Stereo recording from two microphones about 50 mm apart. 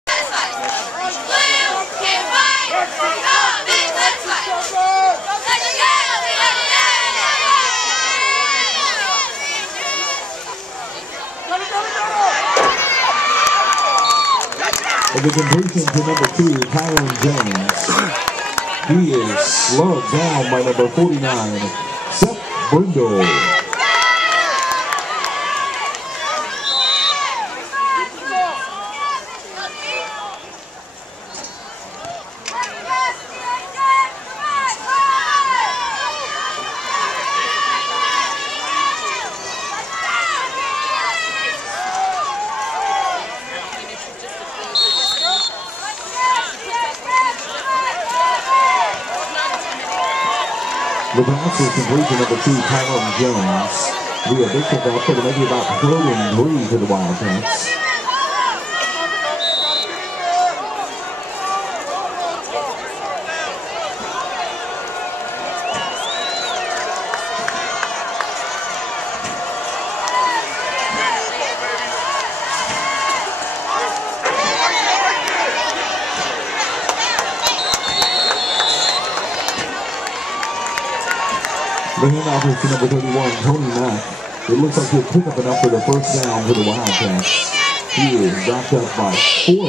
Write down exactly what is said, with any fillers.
The completion to number two, Kyron Jones. He is slowed down by number forty-nine, Seth Brindle. The pass is complete to number two, Kyron Jones. We have big pickup for maybe about third and three to the Wildcats. The handoff is to number thirty-one, Tony Mack. It looks like he'll pick up enough for the first down for the Wildcats. He is backed up by four.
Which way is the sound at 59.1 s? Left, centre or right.
Centre.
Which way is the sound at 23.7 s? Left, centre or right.
Centre.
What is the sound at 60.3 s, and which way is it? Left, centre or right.
Run, centre.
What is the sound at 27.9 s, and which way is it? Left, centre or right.
Run, centre.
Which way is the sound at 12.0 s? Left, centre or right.
Centre.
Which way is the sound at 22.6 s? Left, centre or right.
Centre.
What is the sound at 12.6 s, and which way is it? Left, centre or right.
Crowd, left.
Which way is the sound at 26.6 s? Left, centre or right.
Centre.